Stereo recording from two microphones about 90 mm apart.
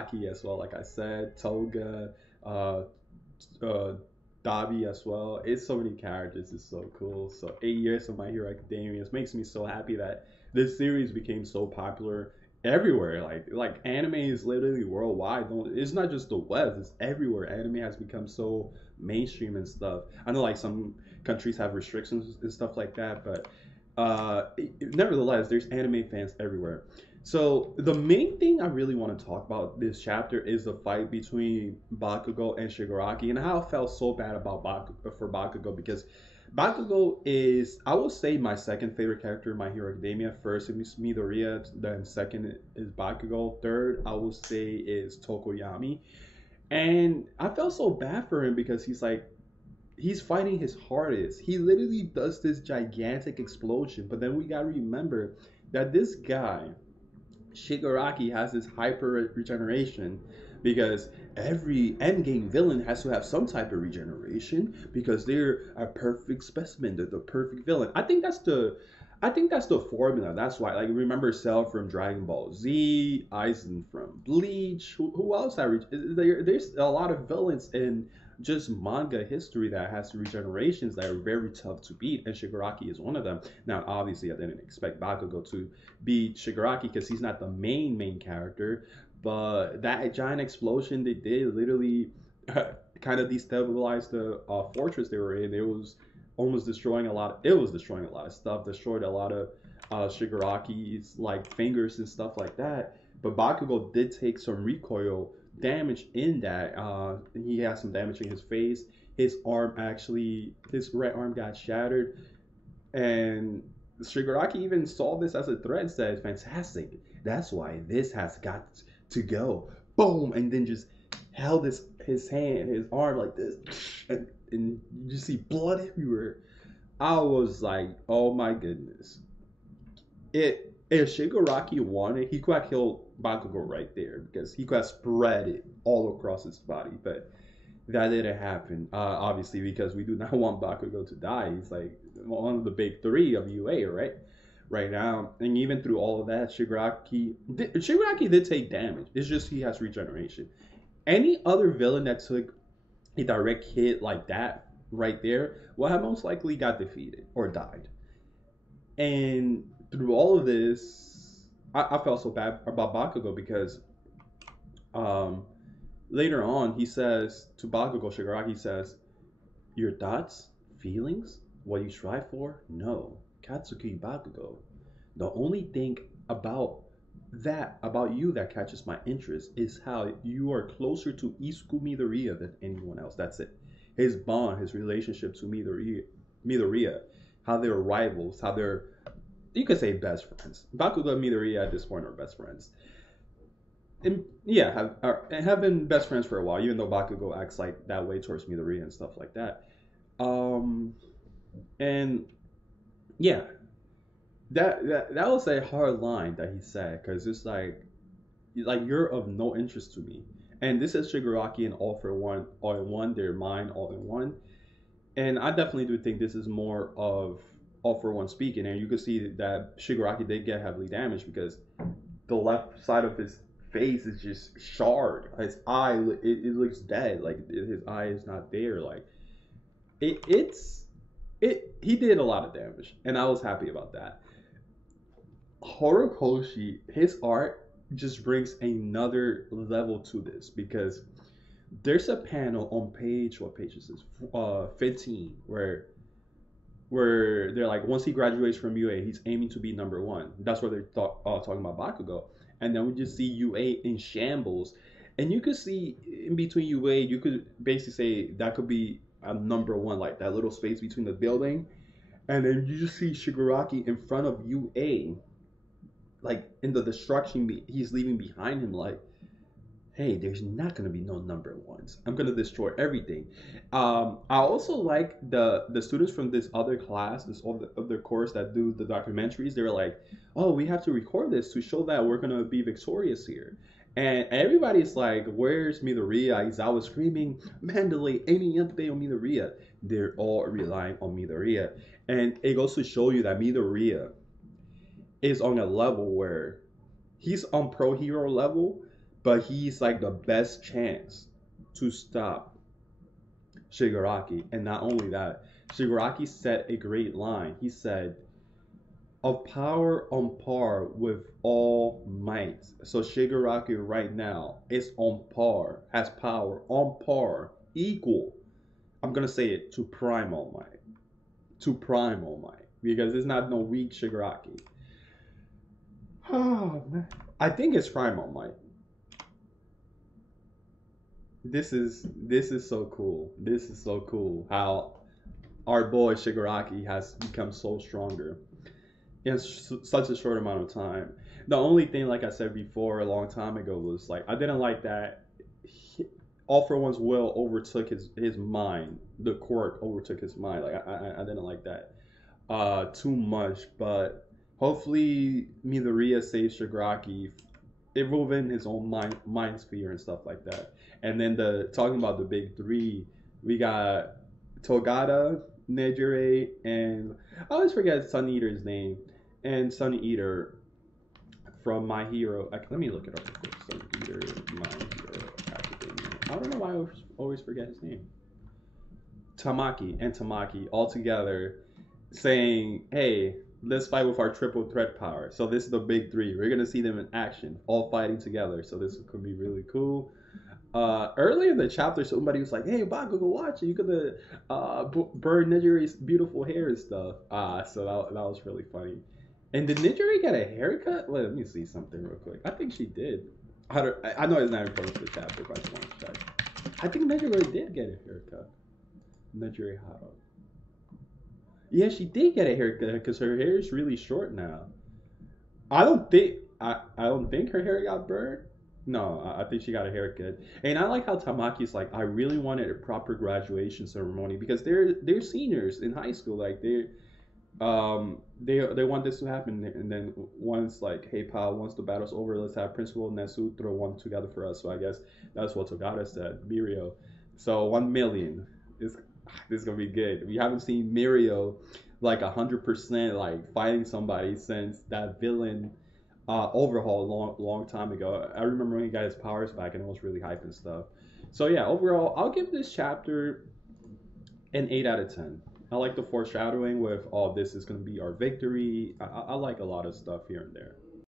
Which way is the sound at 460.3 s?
20° right (ahead or behind).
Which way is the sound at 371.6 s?
5° right (ahead or behind).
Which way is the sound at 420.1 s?
5° right (ahead or behind).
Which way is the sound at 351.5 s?
15° right (ahead or behind).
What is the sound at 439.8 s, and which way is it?
Speech, 10° right (ahead or behind).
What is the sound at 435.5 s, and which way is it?
Speech, centre (ahead or behind).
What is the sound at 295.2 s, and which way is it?
Speech, centre (ahead or behind).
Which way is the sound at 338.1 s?
5° right (ahead or behind).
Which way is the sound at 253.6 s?
Centre (ahead or behind).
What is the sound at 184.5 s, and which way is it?
Speech, centre (ahead or behind).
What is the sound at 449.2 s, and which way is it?
Speech, 5° right (ahead or behind).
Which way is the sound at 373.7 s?
35° right (ahead or behind).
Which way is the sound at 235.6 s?
5° right (ahead or behind).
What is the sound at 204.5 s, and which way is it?
Speech, 5° right (ahead or behind).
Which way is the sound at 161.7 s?
5° right (ahead or behind).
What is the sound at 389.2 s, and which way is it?
Speech, 20° right (ahead or behind).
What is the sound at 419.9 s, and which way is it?
Speech, 15° right (ahead or behind).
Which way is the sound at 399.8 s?
Centre (ahead or behind).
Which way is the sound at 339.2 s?
Centre (ahead or behind).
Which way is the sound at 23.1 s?
5° right (ahead or behind).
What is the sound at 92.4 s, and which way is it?
Speech, centre (ahead or behind).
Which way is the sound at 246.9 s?
5° right (ahead or behind).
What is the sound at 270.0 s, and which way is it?
Speech, centre (ahead or behind).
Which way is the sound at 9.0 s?
Centre (ahead or behind).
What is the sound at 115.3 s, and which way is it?
Speech, centre (ahead or behind).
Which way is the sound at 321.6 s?
5° right (ahead or behind).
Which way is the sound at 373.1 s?
40° right (ahead or behind).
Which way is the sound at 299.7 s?
Centre (ahead or behind).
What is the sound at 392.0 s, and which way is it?
Speech, centre (ahead or behind).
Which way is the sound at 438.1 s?
Centre (ahead or behind).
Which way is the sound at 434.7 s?
15° right (ahead or behind).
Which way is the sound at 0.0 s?
Centre (ahead or behind).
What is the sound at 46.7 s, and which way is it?
A man's voice, 5° right (ahead or behind).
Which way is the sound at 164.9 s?
5° right (ahead or behind).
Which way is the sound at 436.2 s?
15° right (ahead or behind).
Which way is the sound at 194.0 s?
5° right (ahead or behind).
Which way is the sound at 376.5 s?
Centre (ahead or behind).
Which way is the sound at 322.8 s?
5° right (ahead or behind).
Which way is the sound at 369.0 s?
Centre (ahead or behind).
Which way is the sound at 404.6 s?
40° right (ahead or behind).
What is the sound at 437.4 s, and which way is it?
Speech, centre (ahead or behind).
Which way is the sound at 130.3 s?
5° right (ahead or behind).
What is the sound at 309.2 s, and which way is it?
Speech, 5° right (ahead or behind).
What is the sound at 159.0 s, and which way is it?
Speech, 5° right (ahead or behind).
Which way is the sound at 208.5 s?
Centre (ahead or behind).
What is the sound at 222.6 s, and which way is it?
Speech, 5° right (ahead or behind).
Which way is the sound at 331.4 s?
Centre (ahead or behind).